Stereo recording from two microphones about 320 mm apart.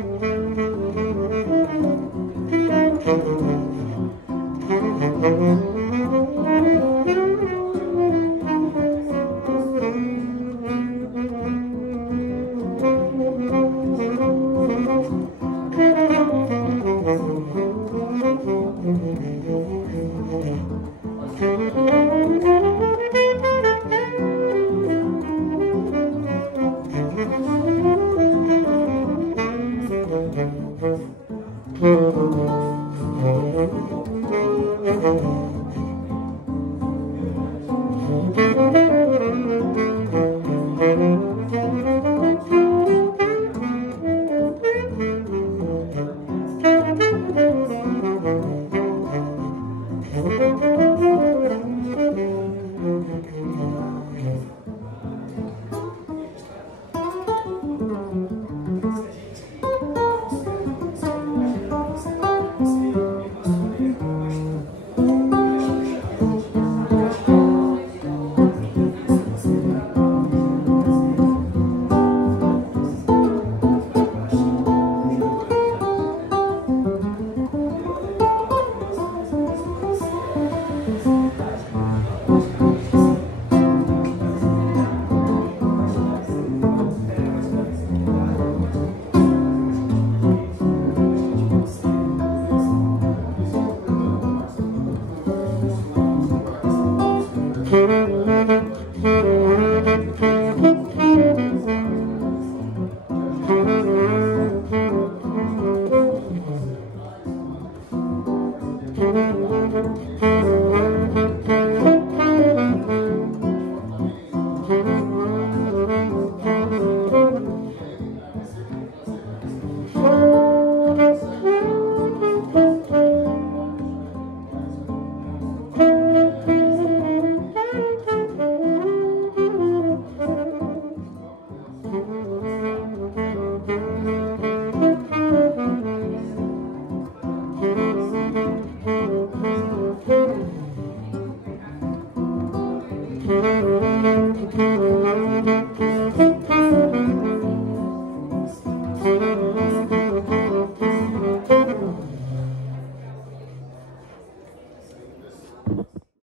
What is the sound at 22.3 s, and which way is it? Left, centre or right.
Saxophone, centre.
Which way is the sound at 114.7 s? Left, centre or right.
Centre.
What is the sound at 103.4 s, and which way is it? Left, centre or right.
Saxophone, centre.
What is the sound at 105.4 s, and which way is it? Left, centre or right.
Music, centre.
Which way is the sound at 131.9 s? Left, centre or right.
Centre.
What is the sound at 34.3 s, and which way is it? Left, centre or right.
Saxophone, centre.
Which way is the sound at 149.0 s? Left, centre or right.
Centre.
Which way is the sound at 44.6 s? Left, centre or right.
Centre.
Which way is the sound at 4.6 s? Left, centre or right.
Centre.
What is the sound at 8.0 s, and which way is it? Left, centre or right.
Music, centre.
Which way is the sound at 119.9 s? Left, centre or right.
Centre.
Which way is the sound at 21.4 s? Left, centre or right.
Centre.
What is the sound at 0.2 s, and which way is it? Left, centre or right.
Saxophone, centre.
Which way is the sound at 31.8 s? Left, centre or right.
Centre.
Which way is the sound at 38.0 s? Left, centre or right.
Centre.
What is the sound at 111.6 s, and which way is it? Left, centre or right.
Saxophone, centre.